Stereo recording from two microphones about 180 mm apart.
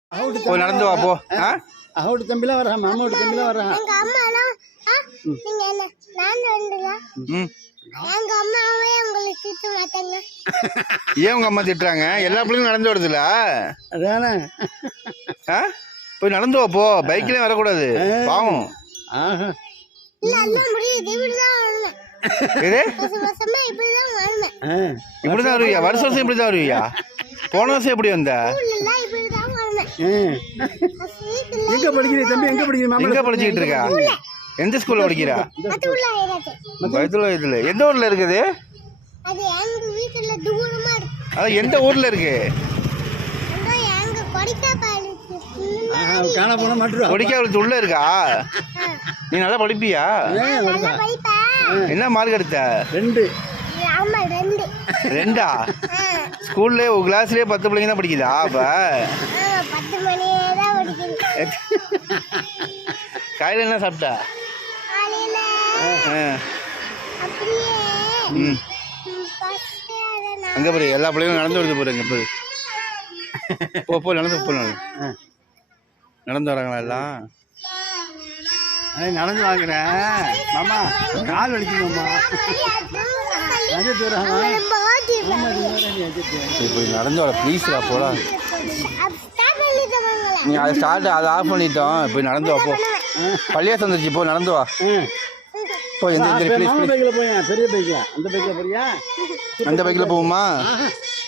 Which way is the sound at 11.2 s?
55° left (ahead or behind).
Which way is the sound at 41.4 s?
50° left (ahead or behind).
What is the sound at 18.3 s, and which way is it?
Speech, 50° left (ahead or behind).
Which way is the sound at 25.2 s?
55° left (ahead or behind).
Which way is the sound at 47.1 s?
50° left (ahead or behind).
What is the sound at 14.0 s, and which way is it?
A child's voice, 25° left (ahead or behind).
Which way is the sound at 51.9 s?
50° left (ahead or behind).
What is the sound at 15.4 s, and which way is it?
Speech, 45° left (ahead or behind).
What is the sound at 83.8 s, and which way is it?
A child's voice, 15° left (ahead or behind).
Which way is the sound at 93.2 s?
35° left (ahead or behind).